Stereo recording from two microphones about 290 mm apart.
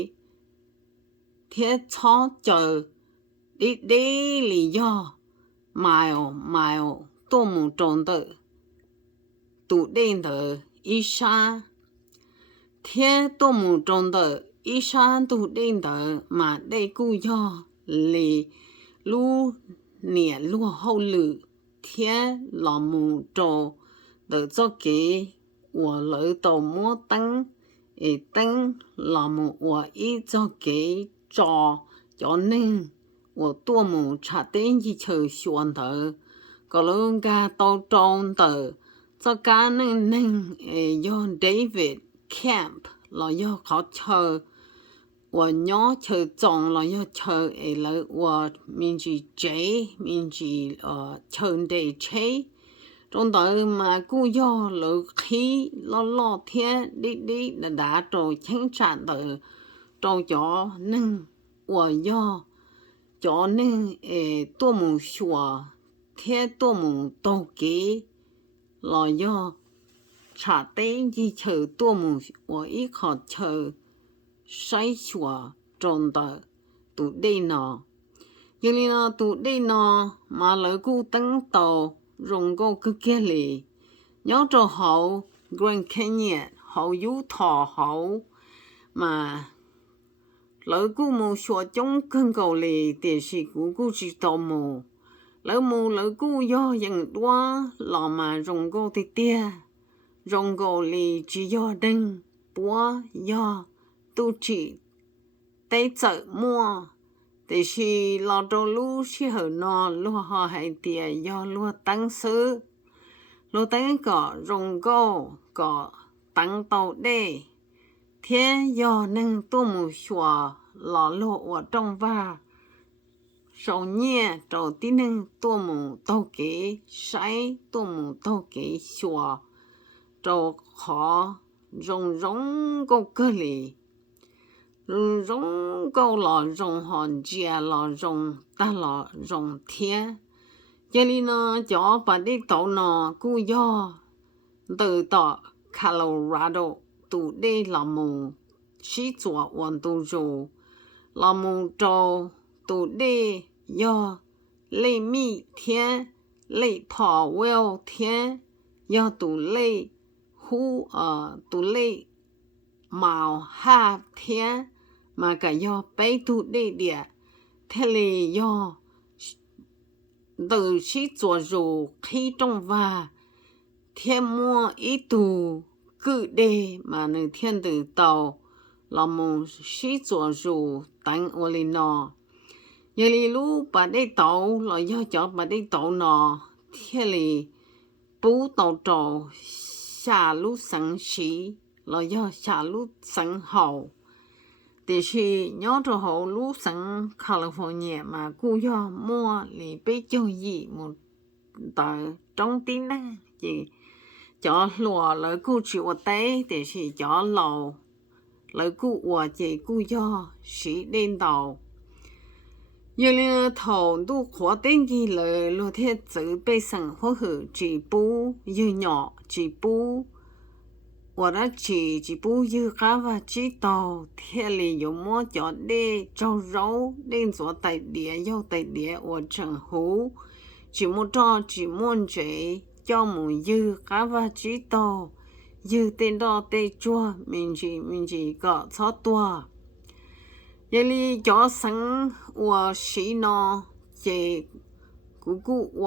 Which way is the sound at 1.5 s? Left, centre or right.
Centre.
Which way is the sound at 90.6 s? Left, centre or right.
Centre.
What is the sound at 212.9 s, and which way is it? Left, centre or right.
Speech, centre.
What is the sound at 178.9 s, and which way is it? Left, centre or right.
Speech, centre.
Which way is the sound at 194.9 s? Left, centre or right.
Centre.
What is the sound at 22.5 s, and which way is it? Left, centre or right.
Speech, centre.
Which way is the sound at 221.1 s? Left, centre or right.
Centre.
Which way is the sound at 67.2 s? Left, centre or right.
Centre.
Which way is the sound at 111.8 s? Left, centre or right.
Centre.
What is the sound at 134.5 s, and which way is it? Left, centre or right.
Speech, centre.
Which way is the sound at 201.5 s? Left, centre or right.
Centre.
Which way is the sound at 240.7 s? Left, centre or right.
Centre.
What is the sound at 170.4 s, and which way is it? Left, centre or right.
Speech, centre.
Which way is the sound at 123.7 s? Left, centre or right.
Centre.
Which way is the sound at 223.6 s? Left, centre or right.
Centre.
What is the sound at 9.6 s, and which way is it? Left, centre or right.
A woman's voice, centre.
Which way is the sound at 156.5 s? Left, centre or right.
Centre.